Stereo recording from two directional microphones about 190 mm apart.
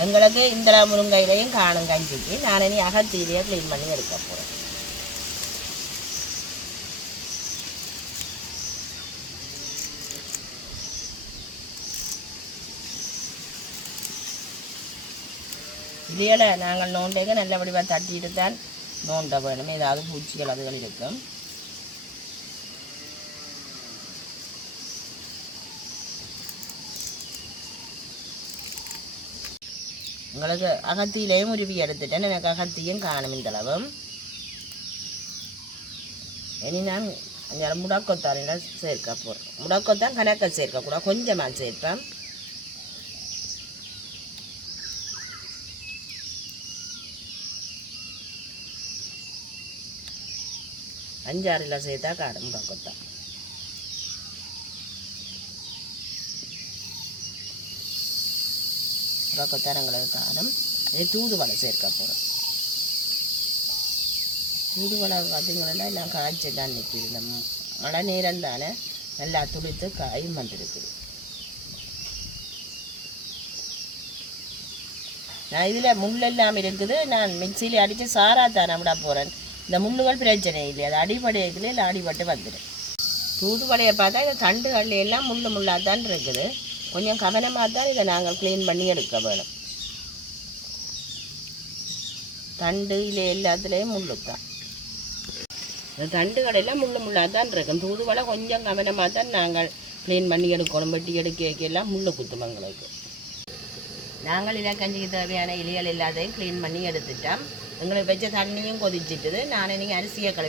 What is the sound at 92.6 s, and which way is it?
Speech, 25° right (ahead or behind).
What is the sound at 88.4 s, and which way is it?
Speech, 25° right (ahead or behind).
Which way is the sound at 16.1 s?
25° right (ahead or behind).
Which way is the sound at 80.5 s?
20° right (ahead or behind).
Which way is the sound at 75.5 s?
25° right (ahead or behind).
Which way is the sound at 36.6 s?
25° right (ahead or behind).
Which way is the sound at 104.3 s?
40° right (ahead or behind).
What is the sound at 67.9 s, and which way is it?
Speech, 20° right (ahead or behind).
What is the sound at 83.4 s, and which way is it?
Speech, 25° right (ahead or behind).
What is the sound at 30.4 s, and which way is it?
Speech, 25° right (ahead or behind).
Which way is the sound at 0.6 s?
30° right (ahead or behind).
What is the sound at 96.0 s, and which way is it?
Speech, 35° right (ahead or behind).